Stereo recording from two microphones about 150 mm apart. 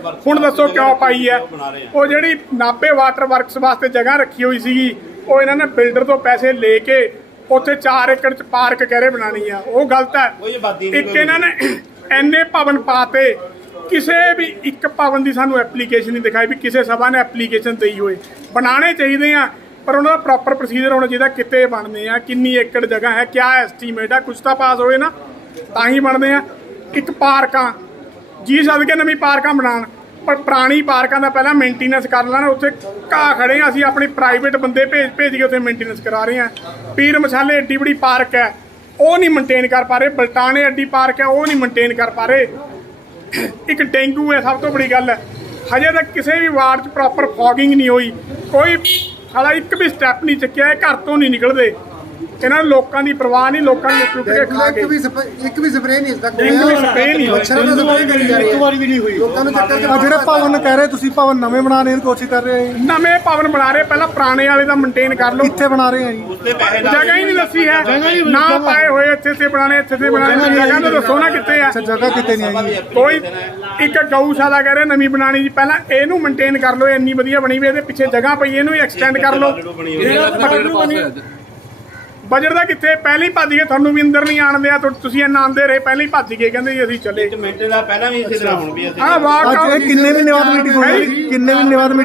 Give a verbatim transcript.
ਹੁਣ ਦੱਸੋ ਕਿਉਂ ਪਾਈ ਹੈ? ਉਹ ਜਿਹੜੀ ਨਾਭੇ ਵਾਟਰ ਵਰਕਸ ਵਾਸਤੇ ਜਗ੍ਹਾ ਰੱਖੀ ਹੋਈ ਸੀਗੀ, ਉਹ ਇਹਨਾਂ ਨੇ ਬਿਲਡਰ ਤੋਂ ਪੈਸੇ ਲੈ ਕੇ ਉੱਥੇ ਚਾਰ ਏਕੜ ਚ ਪਾਰਕ ਕਹਿ ਰਹੇ ਬਣਾਉਣੀ ਆ, ਉਹ ਗਲਤ ਹੈ। ਇੱਕ ਇਹਨਾਂ ਨੇ ਇੰਨੇ ਭਵਨ ਪਾਤੇ, ਕਿਸੇ ਵੀ ਇੱਕ ਭਵਨ ਦੀ ਸਾਨੂੰ ਐਪਲੀਕੇਸ਼ਨ ਨਹੀਂ ਦਿਖਾਈ ਵੀ ਕਿਸੇ ਸਭਾ ਨੇ ਐਪਲੀਕੇਸ਼ਨ ਦੇਈ ਹੋਏ। ਬਣਾਉਣੇ ਚਾਹੀਦੇ ਆ ਪਰ ਉਹਨਾਂ ਦਾ ਪ੍ਰੋਪਰ ਪ੍ਰੋਸੀਜਰ ਹੋਣਾ ਚਾਹੀਦਾ, ਕਿਤੇ ਬਣਦੇ ਆ, ਕਿੰਨੀ ਏਕੜ ਜਗ੍ਹਾ ਹੈ, ਕਿਆ ਐਸਟੀਮੇਟ ਆ, ਕੁਛ ਤਾਂ ਪਾਸ ਹੋਏ ਨਾ ਤਾਂ ਹੀ ਬਣਦੇ ਆ। ਇੱਕ ਪਾਰਕਾਂ ਜੀ ਸਦਕੇ ਨਵੀਂ ਪਾਰਕਾਂ ਬਣਾਉਣ, ਪਰ ਪੁਰਾਣੀ ਪਾਰਕਾਂ ਦਾ ਪਹਿਲਾਂ ਮੇਨਟੇਨੈਂਸ ਕਰ ਲੈਣ। ਉੱਥੇ ਘਾਹ ਖੜੇ ਹਾਂ ਅਸੀਂ, ਆਪਣੀ ਪ੍ਰਾਈਵੇਟ ਬੰਦੇ ਭੇਜ ਭੇਜ ਕੇ ਉੱਥੇ ਮੇਨਟੇਨੈਂਸ ਕਰਾ ਰਹੇ ਹਾਂ। ਪੀਰ ਮਸਾਲੇ ਐਡੀ ਬੜੀ ਪਾਰਕ ਹੈ, ਉਹ ਨਹੀਂ ਮੇਨਟੇਨ ਕਰ ਪਾ ਰਹੇ। ਬਲਟਾਣੇ ਐਡੀ ਪਾਰਕ ਹੈ, ਉਹ ਨਹੀਂ ਮੇਨਟੇਨ ਕਰ ਪਾ ਰਹੇ। ਇੱਕ ਡੇਂਗੂ ਹੈ ਸਭ ਤੋਂ ਬੜੀ ਗੱਲ ਹੈ, ਹਜੇ ਤੱਕ ਕਿਸੇ ਵੀ ਵਾਰਡ 'ਚ ਪ੍ਰੋਪਰ ਫੌਗਿੰਗ ਨਹੀਂ ਹੋਈ, ਕੋਈ ਸਾਡਾ ਇੱਕ ਵੀ ਸਟੈਪ ਨਹੀਂ ਚੱਕਿਆ। ਇਹ ਘਰ ਤੋਂ ਨਹੀਂ ਨਿਕਲਦੇ, ਇਹਨਾਂ ਲੋਕਾਂ ਦੀ ਪਰਵਾਹ ਨਹੀਂ, ਲੋਕਾਂ ਨੂੰ ਲੁੱਟ ਕੇ ਖਾ ਕੇ। ਇੱਕ ਵੀ ਇੱਕ ਵੀ ਸਪਰੇਅ ਨਹੀਂ ਇਸ ਤੱਕ ਹੋਇਆ, ਇੱਕ ਵੀ ਸਪਰੇਅ ਨਹੀਂ ਮੱਛਰਾਂ ਦਾ ਸਪਰੇਅ ਕਰੀ ਜਾ ਰਹੇ, ਇੱਕ ਵਾਰੀ ਵੀ ਨਹੀਂ ਹੋਈ। ਲੋਕਾਂ ਨੂੰ ਚੱਕਰ ਚ ਜਿਹੜੇ ਭਵਨ ਕਹਿ ਰਹੇ ਤੁਸੀਂ ਭਵਨ ਨਵੇਂ ਬਣਾਉਣ ਦੀ ਕੋਸ਼ਿਸ਼ ਕਰ ਰਹੇ, ਨਵੇਂ ਭਵਨ ਬਣਾ ਰਹੇ, ਪਹਿਲਾਂ ਪੁਰਾਣੇ ਵਾਲੇ ਦਾ ਮੇਨਟੇਨ ਕਰ ਲਓ। ਇੱਥੇ ਬਣਾ ਰਹੇ ਆ ਜੀ, ਜਗ੍ਹਾ ਹੀ ਨਹੀਂ ਦੱਸੀ ਹੈ, ਨਾ ਪਾਏ ਹੋਏ ਇੱਥੇ ਇੱਥੇ ਬਣਾਣੇ, ਇੱਥੇ ਇੱਥੇ ਬਣਾਣੇ, ਜਗ੍ਹਾ ਤਾਂ ਦੱਸੋ ਨਾ ਕਿੱਥੇ ਆ। ਜਗ੍ਹਾ ਕਿਤੇ ਨਹੀਂ ਆਈ ਕੋਈ। ਇੱਕ ਗਊਸ਼ਾਲਾ ਕਹਿ ਰਹੇ ਨਵੀਂ ਬਣਾਉਣੀ ਜੀ, ਪਹਿਲਾਂ ਇਹਨੂੰ ਮੇਨਟੇਨ ਕਰ ਲਓ, ਇੰਨੀ ਵਧੀਆ ਬਣੀ ਵੀ, ਇਹਦੇ ਪਿੱਛੇ ਜਗ੍ਹਾ ਪਈ, ਇਹਨੂੰ ਐਕਸਟੈਂਡ ਕਰ ਲਓ। ਬਜਟ ਦਾ ਕਿੱਥੇ? ਪਹਿਲਾਂ ਹੀ ਭੱਜ ਗਏ, ਤੁਹਾਨੂੰ ਵੀ ਅੰਦਰ ਨਹੀਂ ਆਣ ਦਿਆ, ਤੁਸੀਂ ਇੰਨਾ ਆਉਂਦੇ ਰਹੇ, ਪਹਿਲਾਂ ਹੀ ਭੱਜ ਗਏ, ਕਹਿੰਦੇ ਜੀ ਅਸੀਂ ਚੱਲੇ। ਹਾਂ, ਕਿੰਨੇ ਮਹੀਨੇ ਬਾਅਦ ਮੀਟਿੰਗ ਹੋਈ? ਕਿੰਨੇ ਮਹੀਨੇ ਬਾਅਦ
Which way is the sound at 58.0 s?
25° right (ahead or behind).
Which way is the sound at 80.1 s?
70° right (ahead or behind).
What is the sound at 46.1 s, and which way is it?
A woman's voice, centre (ahead or behind).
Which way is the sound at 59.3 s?
30° right (ahead or behind).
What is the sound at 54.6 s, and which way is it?
A man's voice, 30° right (ahead or behind).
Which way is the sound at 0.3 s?
5° left (ahead or behind).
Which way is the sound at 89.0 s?
Centre (ahead or behind).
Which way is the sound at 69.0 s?
Centre (ahead or behind).